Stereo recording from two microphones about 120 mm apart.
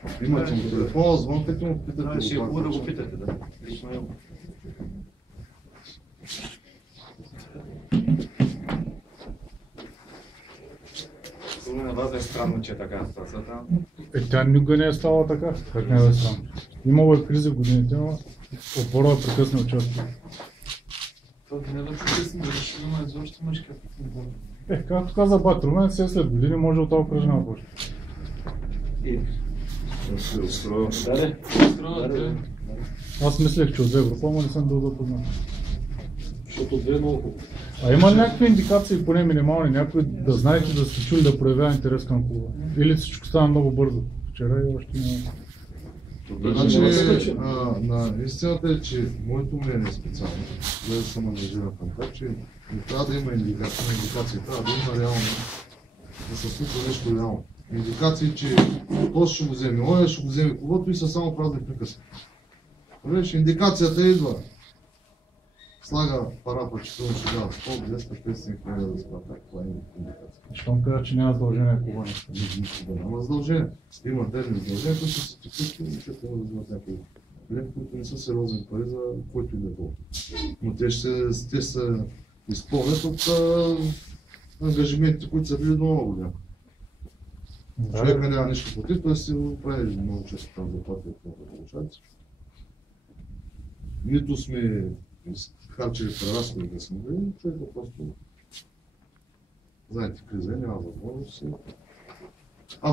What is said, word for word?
Звон, звон, питам, питам. Ще е хубаво да го питате, да. Лично имам. На вас е странно, че е така ситуацията. Е, тя никога не е стала така. Как не е странно? Имало е кризи в годините, но отбора е прекъснал често. Това не е да прекъсна, да ще има изобщо мъжки. Е, както каза бат Румен, след години може от това упражнява Боже. И? Се устроя. Даде. Устроя. Аз мислех, че от две група, но не съм бил запознат. Защото две е много хубаво. А има ли някакви индикации, поне минимални, някой да знаете да сте чули да проявява интерес към клуба? Или всичко стана много бързо? Вчера и още не... Значи, на истината е, че моето мнение специално, за да съм ангажиран към това, че не трябва да има индикации, индикации, трябва да има реално, да се случва нещо реално. Индикации, че този ще го вземе, оня ще го вземе клубото и са само празни приказки. Виж, индикацията идва. Слага пара че това ще дава сто, двеста, петстотин хиляди да спата. Това е индикация. Щом казва, че няма задължение клуба нещо? Няма задължение. Има дерни задължения, които са специфични и ще трябва да вземат някакви пари, които не са сериозни пари за който и да е това. Но те ще се изпълнят от ангажиментите, които са били до нова година. Човека няма нищо против, той си го прави много често там заплати от това да получават. Нито сме харчили преразходи да сме били, човека просто знаете, криза няма възможност.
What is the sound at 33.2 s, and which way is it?
Speech, 20° left (ahead or behind).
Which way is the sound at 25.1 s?
20° left (ahead or behind).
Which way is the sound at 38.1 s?
20° left (ahead or behind).